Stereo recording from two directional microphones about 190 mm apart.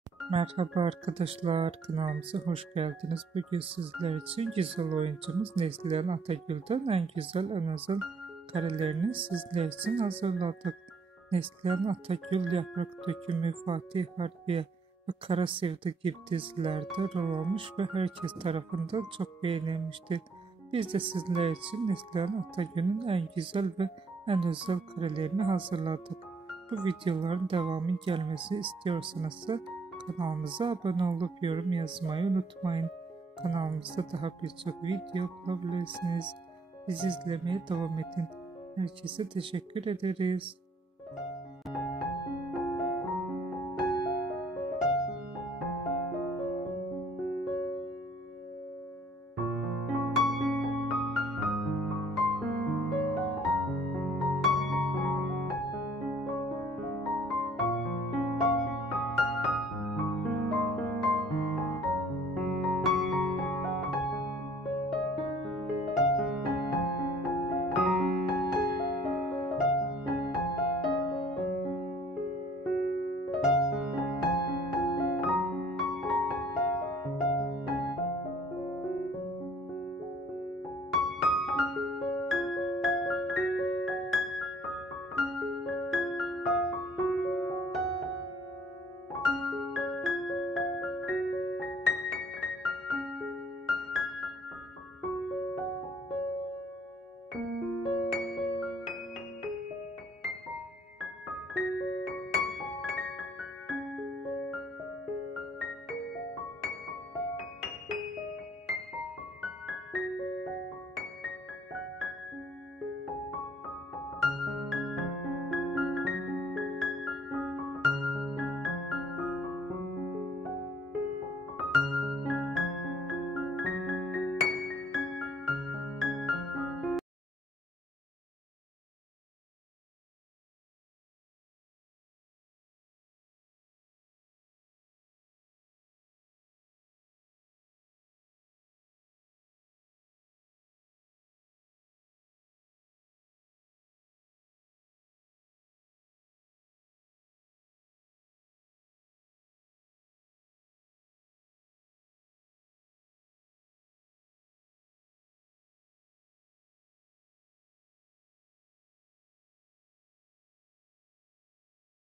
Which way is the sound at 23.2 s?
25° right (ahead or behind).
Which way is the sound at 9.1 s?
10° right (ahead or behind).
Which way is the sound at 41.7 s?
Centre (ahead or behind).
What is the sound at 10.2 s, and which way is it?
Speech, 30° right (ahead or behind).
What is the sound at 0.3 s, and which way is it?
Speech, 30° right (ahead or behind).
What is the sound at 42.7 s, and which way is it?
Piano, centre (ahead or behind).